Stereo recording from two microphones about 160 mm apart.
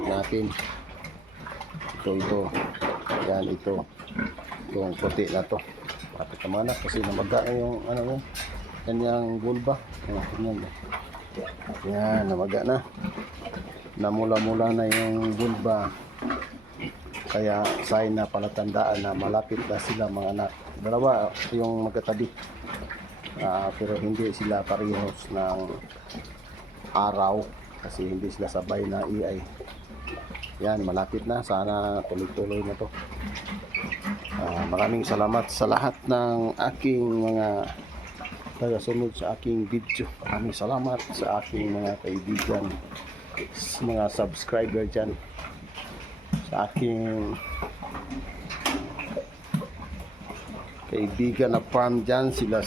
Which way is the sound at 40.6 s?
10° right (ahead or behind).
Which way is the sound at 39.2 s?
5° left (ahead or behind).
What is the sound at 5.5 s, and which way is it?
Speech, 25° right (ahead or behind).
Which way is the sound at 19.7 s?
30° right (ahead or behind).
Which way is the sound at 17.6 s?
20° right (ahead or behind).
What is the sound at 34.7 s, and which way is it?
Speech, 20° right (ahead or behind).